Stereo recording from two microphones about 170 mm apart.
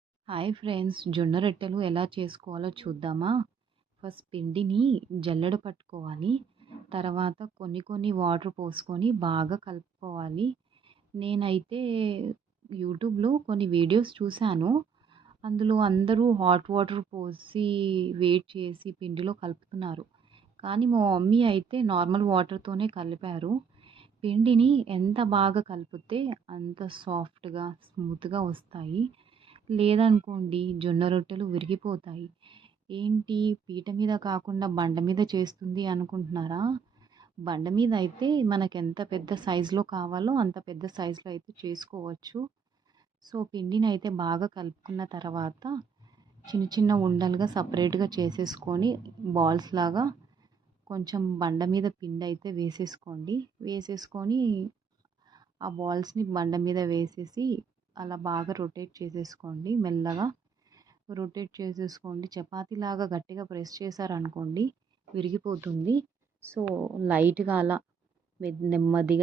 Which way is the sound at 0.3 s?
30° right (ahead or behind).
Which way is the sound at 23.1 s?
30° right (ahead or behind).